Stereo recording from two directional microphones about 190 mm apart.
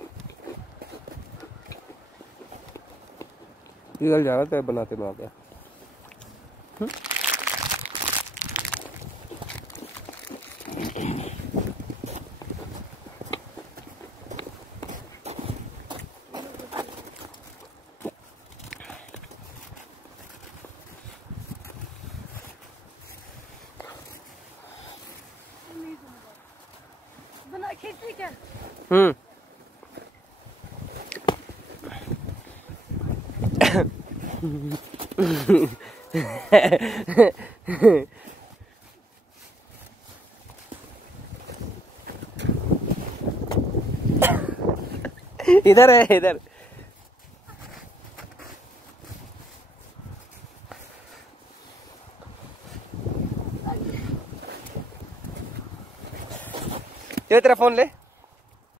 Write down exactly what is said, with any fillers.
इधर जा रहा था बनाते में आ गया। बना खींची क्या? हम्म इधर है इधर। ये तेरा फोन ले।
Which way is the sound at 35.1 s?
Centre (ahead or behind).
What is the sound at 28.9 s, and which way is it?
Speech, 10° left (ahead or behind).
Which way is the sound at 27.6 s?
Centre (ahead or behind).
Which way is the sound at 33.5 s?
Centre (ahead or behind).